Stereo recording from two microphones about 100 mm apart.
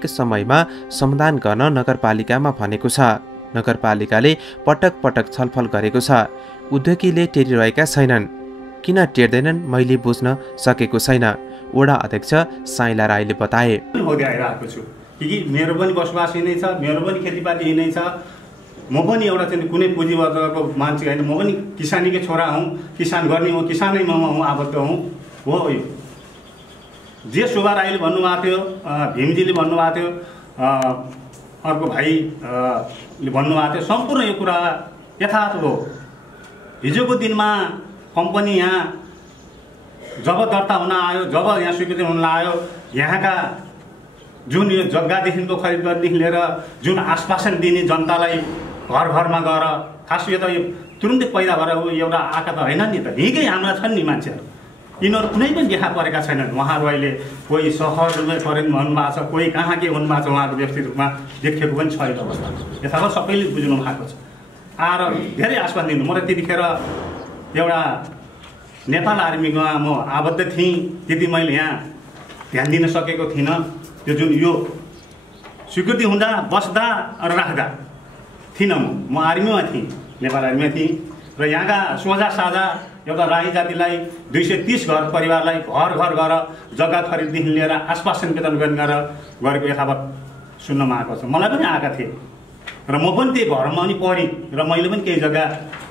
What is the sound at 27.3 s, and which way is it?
A man's voice, centre (ahead or behind).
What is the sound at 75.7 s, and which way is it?
A man's voice, centre (ahead or behind).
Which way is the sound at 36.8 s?
Centre (ahead or behind).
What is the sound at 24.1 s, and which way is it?
A man's voice, 5° left (ahead or behind).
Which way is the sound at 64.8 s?
Centre (ahead or behind).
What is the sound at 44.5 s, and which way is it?
A man's voice, centre (ahead or behind).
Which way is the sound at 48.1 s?
Centre (ahead or behind).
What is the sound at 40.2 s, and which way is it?
A man's voice, centre (ahead or behind).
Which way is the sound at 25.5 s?
25° left (ahead or behind).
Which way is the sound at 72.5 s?
Centre (ahead or behind).